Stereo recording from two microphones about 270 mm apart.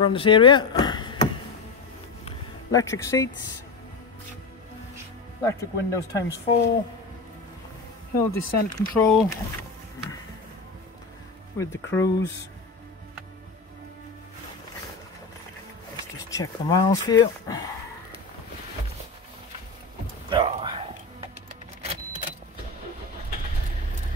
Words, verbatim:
From this area, electric seats, electric windows times four, hill descent control with the cruise. Let's just check the miles for you.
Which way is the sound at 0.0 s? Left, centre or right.
Centre.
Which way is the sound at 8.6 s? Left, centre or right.
Centre.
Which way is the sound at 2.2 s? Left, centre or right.
Centre.